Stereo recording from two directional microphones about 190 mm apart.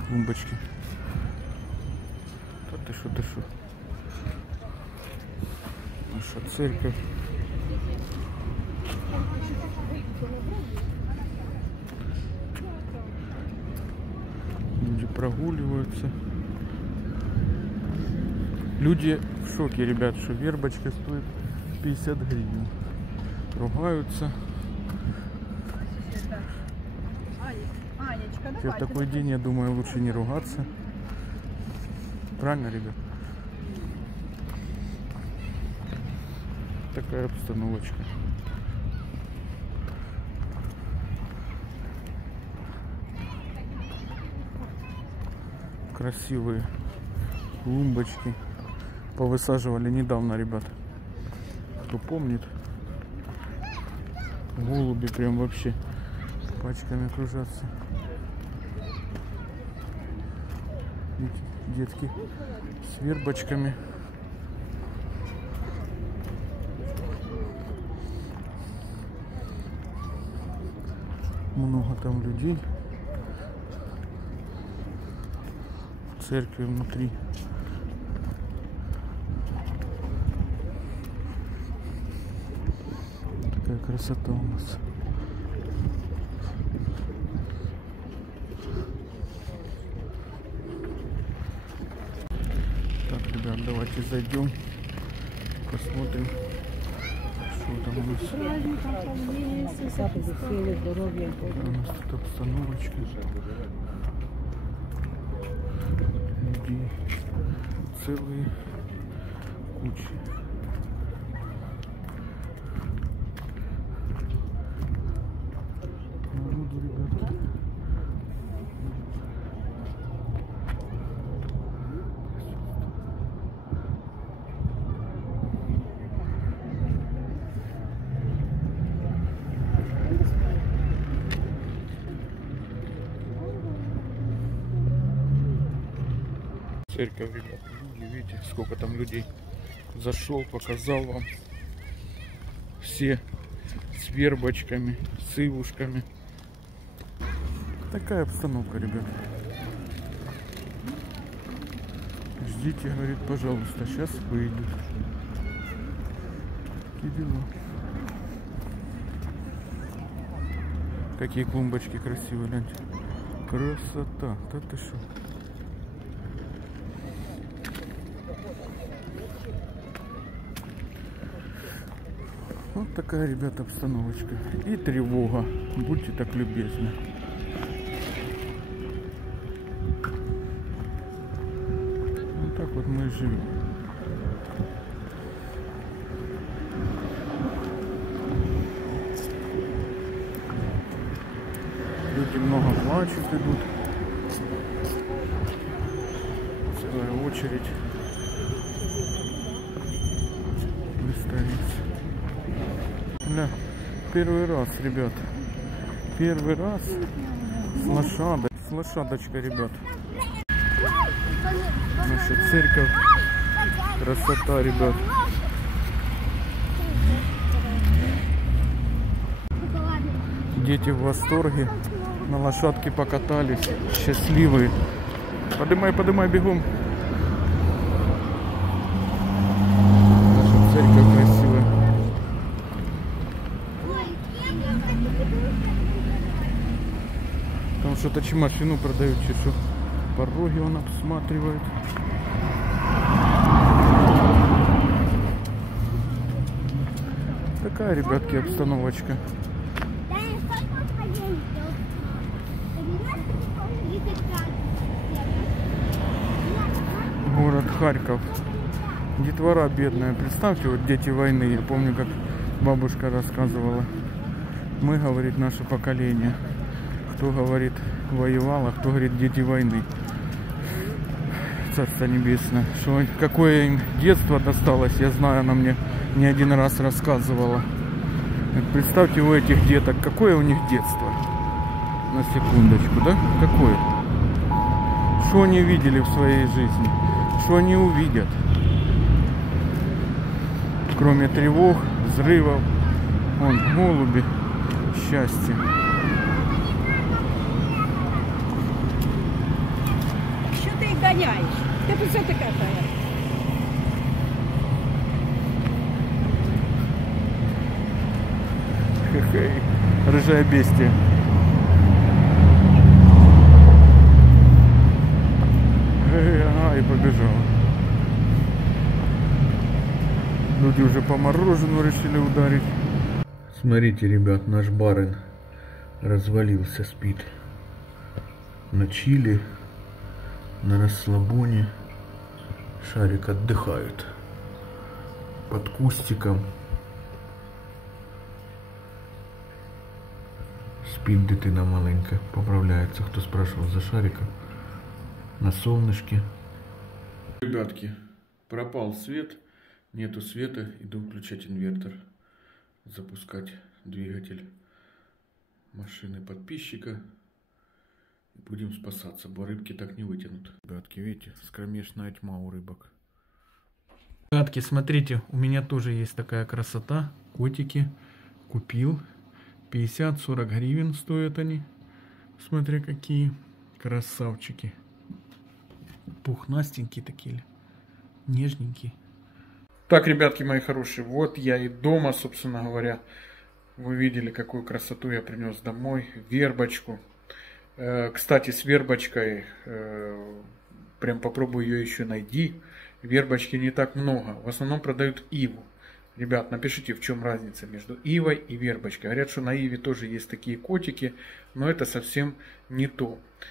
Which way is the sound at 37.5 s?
5° left (ahead or behind).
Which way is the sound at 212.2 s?
15° left (ahead or behind).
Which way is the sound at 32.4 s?
10° right (ahead or behind).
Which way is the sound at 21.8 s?
25° right (ahead or behind).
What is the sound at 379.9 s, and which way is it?
Speech, 10° right (ahead or behind).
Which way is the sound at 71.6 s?
25° right (ahead or behind).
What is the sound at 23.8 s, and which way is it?
Speech, 5° right (ahead or behind).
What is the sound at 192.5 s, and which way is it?
Speech, 15° right (ahead or behind).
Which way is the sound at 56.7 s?
15° right (ahead or behind).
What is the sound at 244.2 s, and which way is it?
Vehicle, 20° left (ahead or behind).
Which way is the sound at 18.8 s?
Centre (ahead or behind).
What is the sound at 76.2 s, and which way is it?
Speech, 15° right (ahead or behind).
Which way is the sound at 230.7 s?
20° left (ahead or behind).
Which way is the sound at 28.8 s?
20° right (ahead or behind).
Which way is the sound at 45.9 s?
10° right (ahead or behind).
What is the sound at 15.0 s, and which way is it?
Speech, centre (ahead or behind).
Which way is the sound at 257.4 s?
5° right (ahead or behind).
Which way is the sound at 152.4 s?
Centre (ahead or behind).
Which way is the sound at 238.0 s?
5° left (ahead or behind).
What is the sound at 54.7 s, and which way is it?
Speech, centre (ahead or behind).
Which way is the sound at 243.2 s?
Centre (ahead or behind).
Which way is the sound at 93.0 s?
45° right (ahead or behind).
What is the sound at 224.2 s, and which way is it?
Speech, 10° right (ahead or behind).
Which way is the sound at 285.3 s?
5° right (ahead or behind).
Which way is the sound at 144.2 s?
10° right (ahead or behind).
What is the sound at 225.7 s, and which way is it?
Speech, 10° right (ahead or behind).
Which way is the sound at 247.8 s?
10° right (ahead or behind).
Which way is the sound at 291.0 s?
10° right (ahead or behind).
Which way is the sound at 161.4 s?
10° right (ahead or behind).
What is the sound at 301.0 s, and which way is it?
Vehicle, 65° right (ahead or behind).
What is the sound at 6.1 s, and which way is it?
Speech, 15° right (ahead or behind).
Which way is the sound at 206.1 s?
10° right (ahead or behind).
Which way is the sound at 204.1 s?
10° right (ahead or behind).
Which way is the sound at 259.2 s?
10° right (ahead or behind).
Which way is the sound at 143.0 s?
5° right (ahead or behind).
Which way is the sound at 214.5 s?
10° left (ahead or behind).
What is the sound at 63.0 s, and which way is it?
Speech, 15° right (ahead or behind).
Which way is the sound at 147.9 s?
15° right (ahead or behind).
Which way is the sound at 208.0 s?
10° right (ahead or behind).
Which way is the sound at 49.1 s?
20° right (ahead or behind).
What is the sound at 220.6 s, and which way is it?
Speech, 10° right (ahead or behind).